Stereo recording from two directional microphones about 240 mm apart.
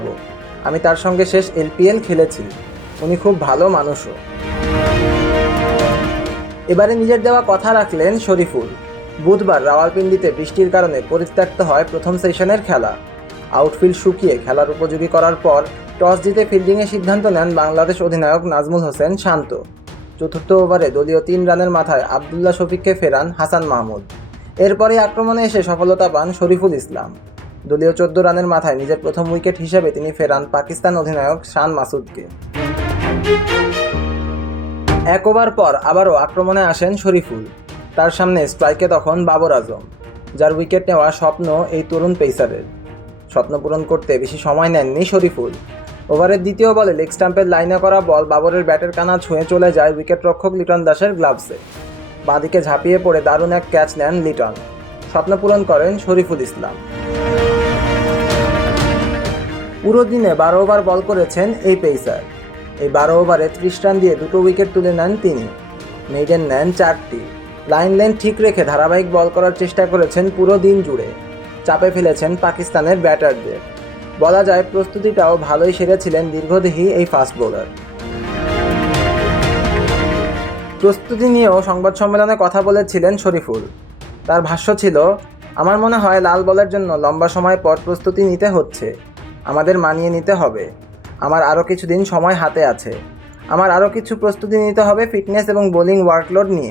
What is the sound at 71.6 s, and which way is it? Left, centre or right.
Speech, centre.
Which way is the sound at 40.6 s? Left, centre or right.
Right.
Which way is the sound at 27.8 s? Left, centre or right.
Centre.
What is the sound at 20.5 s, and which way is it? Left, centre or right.
Speech, right.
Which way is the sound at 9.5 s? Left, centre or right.
Centre.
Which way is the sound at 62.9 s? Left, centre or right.
Centre.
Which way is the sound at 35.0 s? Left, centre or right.
Right.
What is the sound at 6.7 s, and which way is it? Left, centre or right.
Speech, centre.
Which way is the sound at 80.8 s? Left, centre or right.
Centre.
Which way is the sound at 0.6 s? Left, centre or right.
Centre.